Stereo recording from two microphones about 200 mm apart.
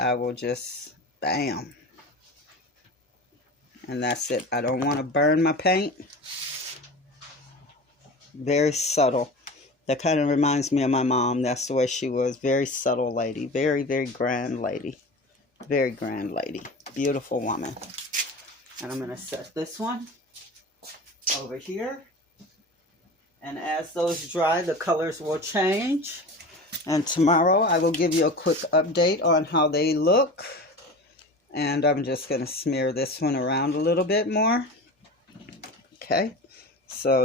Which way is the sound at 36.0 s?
50° left (ahead or behind).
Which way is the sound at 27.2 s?
45° left (ahead or behind).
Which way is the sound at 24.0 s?
10° right (ahead or behind).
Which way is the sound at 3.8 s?
60° left (ahead or behind).